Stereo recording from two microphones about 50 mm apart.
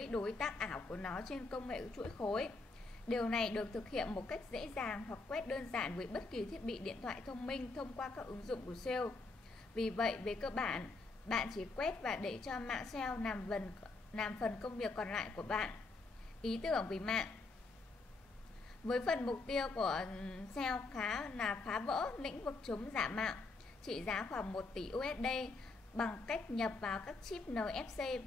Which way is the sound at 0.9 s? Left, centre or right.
Left.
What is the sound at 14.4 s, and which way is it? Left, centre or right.
A woman's voice, centre.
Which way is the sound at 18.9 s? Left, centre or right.
Centre.